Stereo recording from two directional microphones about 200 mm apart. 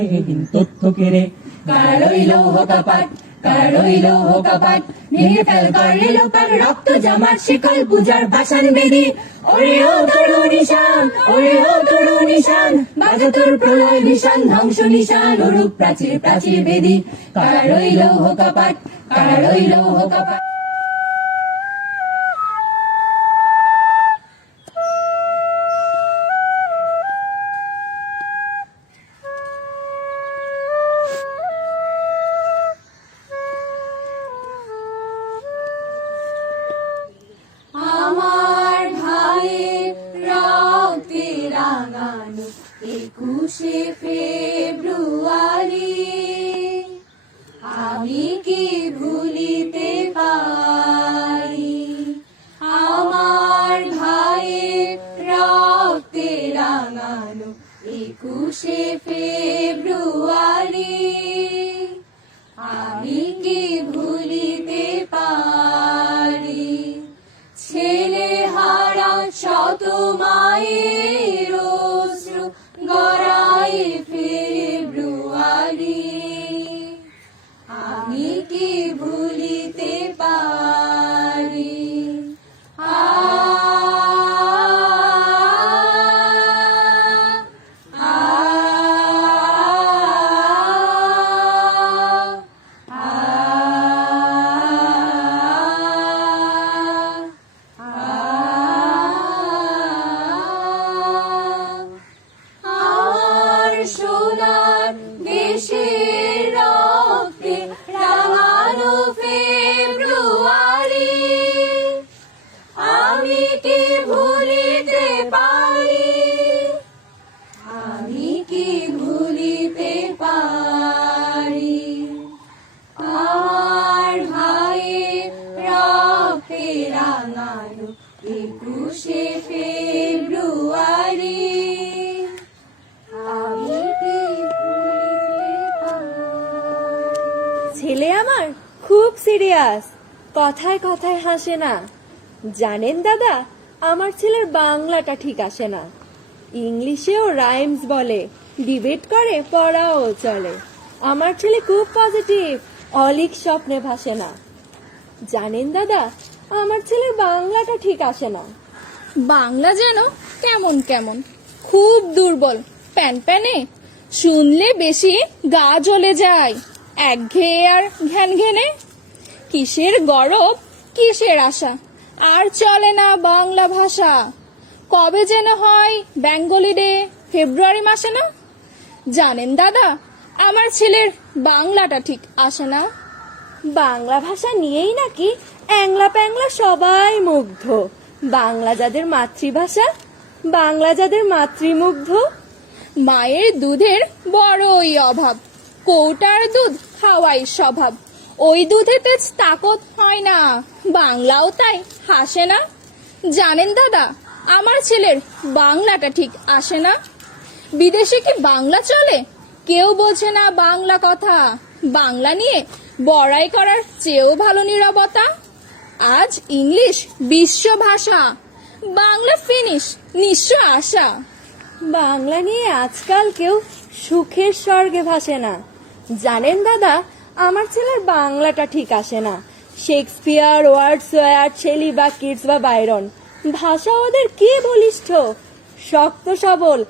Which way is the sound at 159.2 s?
55° left (ahead or behind).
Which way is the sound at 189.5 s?
35° left (ahead or behind).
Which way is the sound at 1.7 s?
55° left (ahead or behind).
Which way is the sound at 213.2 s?
40° left (ahead or behind).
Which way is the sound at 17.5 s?
50° left (ahead or behind).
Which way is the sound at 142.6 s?
35° left (ahead or behind).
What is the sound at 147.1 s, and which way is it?
A woman's voice, 35° left (ahead or behind).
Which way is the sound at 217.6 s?
50° left (ahead or behind).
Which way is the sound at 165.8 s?
35° left (ahead or behind).